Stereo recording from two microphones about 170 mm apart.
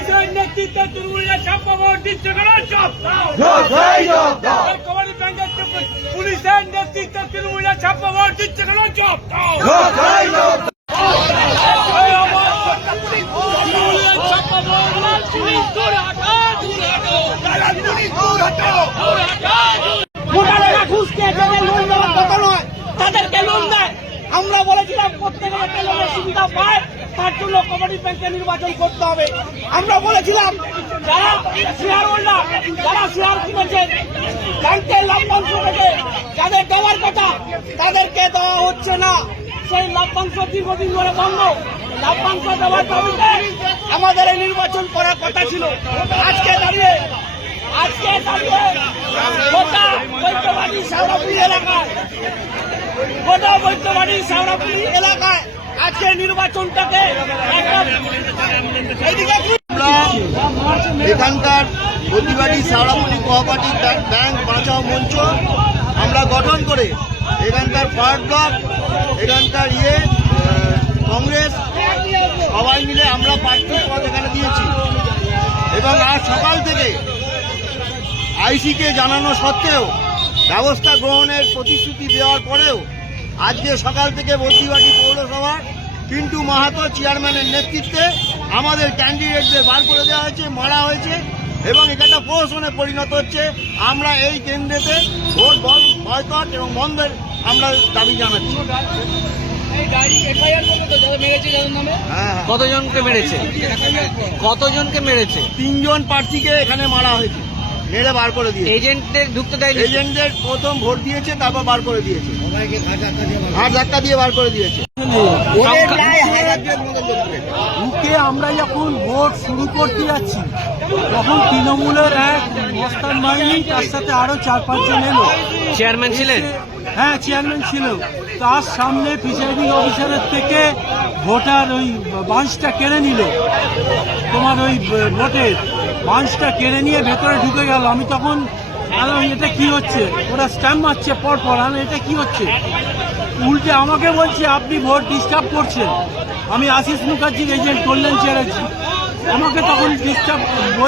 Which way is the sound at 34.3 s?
20° left (ahead or behind).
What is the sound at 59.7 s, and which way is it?
Hubbub, 10° left (ahead or behind).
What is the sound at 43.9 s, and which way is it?
A man's voice, 20° left (ahead or behind).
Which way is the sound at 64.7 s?
20° left (ahead or behind).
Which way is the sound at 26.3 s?
20° left (ahead or behind).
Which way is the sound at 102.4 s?
20° left (ahead or behind).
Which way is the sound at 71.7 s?
45° right (ahead or behind).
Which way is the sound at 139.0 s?
Centre (ahead or behind).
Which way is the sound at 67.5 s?
20° left (ahead or behind).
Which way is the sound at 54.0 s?
15° left (ahead or behind).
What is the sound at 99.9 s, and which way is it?
Speech, 40° left (ahead or behind).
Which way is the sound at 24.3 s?
20° left (ahead or behind).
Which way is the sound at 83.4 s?
15° left (ahead or behind).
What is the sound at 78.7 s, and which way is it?
A man's voice, 15° left (ahead or behind).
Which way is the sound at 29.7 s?
20° left (ahead or behind).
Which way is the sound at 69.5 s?
15° left (ahead or behind).